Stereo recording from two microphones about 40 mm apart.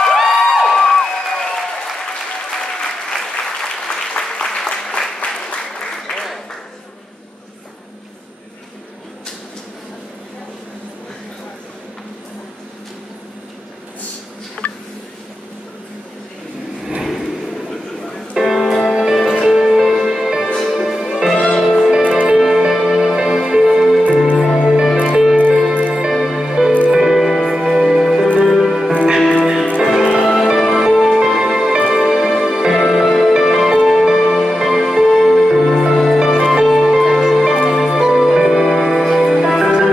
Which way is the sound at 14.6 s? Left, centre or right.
Left.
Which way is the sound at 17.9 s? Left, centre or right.
Centre.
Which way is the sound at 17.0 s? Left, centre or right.
Centre.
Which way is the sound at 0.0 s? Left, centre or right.
Centre.